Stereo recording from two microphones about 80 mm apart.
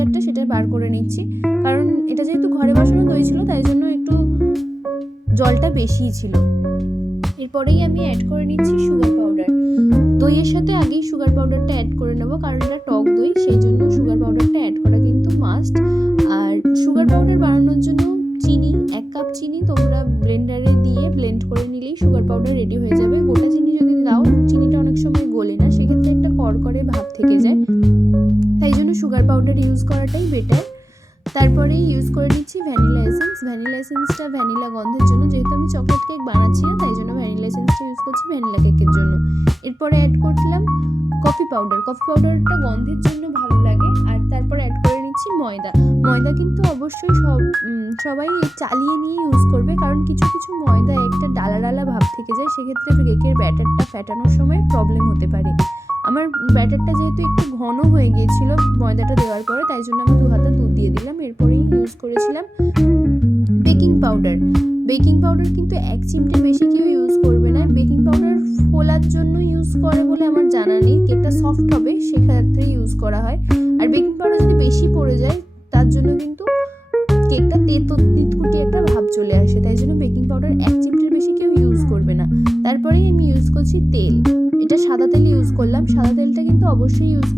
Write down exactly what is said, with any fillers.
একটা সেটা বার করে নিচ্ছি, কারণ এটা যেহেতু ঘরে বসানো দই ছিল তাই জন্য একটু জলটা বেশিই ছিল। এরপরেই আমি অ্যাড করে নিচ্ছি সুগার পাউডার। দইয়ের সাথে আগেই সুগার পাউডারটা অ্যাড করে নেবো, কারণ এটা টক দই, সেই জন্য সুগার পাউডারটা অ্যাড করা কিন্তু মাস্ট। আর সুগার পাউডার বানানোর জন্য চিনি, এক কাপ চিনি তোমরা ব্লেন্ডারে দিয়ে ব্লেন্ড করে নিলেই সুগার পাউডার রেডি হয়ে যাবে। গোটা চিনি যদি দাও চিনিটা অনেক সময় গলে না, সেক্ষেত্রে একটা কড়কড়ে ভাব থেকে যায়, তাই জন্য সুগার পাউডার ইউজ করাটাই বেটার। তারপরে ইউজ করে নিচ্ছি ভ্যানিলা এসেন্স। ভ্যানিলা এসেন্সটা ভ্যানিলা গন্ধের জন্য, যেহেতু আমি চকলেট কেক বানাচ্ছি না তাই জন্য ভ্যানিলা এসেন্সটা ইউজ করছি ভ্যানিলা কেকের জন্য। এরপরে অ্যাড করলাম কফি পাউডার। কফি পাউডারটা গন্ধের জন্য ভালো লাগে। আর তারপর অ্যাড করে নিচ্ছি ময়দা। ময়দা কিন্তু অবশ্যই সব সবাই চালিয়ে নিয়ে ইউজ করবে, কারণ কিছু কিছু ময়দা একটা ডালা ডালা ভাব থেকে যায়, সেক্ষেত্রে কেকের ব্যাটারটা ফ্যাটানোর সময় প্রবলেম হতে পারে। আমার ব্যাটারটা যেহেতু একটু ঘন হয়ে গিয়েছিল ময়দাটা দেওয়ার পরে, তাই জন্য আমি দু হাতা দুধ দিয়ে দিলাম। এরপরেই ইউজ করেছিলাম বেকিং পাউডার। বেকিং পাউডার কিন্তু এক চিমটের বেশি কেউ ইউজ করবে না। বেকিং পাউডার ফোলার জন্য ইউজ করে বলে আমার জানা নেই, কেকটা সফট হবে সেক্ষেত্রে ইউজ করা হয়। আর বেকিং পাউডার যদি বেশি পড়ে যায় তার জন্য কিন্তু কেকটা তেতো তিতকুটি একটা ভাব চলে আসে, তাই জন্য বেকিং পাউডার এক চিমটের বেশি কেউ ইউজ করবে না। তারপরেই আমি ইউজ করছি তেল। এটা সাদা তেল ইউজ করলাম। সাদা তেলটা কিন্তু অবশ্যই ইউজ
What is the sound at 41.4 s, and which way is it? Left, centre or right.
Speech, right.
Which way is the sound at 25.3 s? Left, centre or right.
Right.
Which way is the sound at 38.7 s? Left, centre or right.
Right.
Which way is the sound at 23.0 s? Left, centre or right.
Right.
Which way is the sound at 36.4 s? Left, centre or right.
Right.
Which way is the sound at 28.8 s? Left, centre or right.
Right.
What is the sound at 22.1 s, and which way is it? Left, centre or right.
Music, right.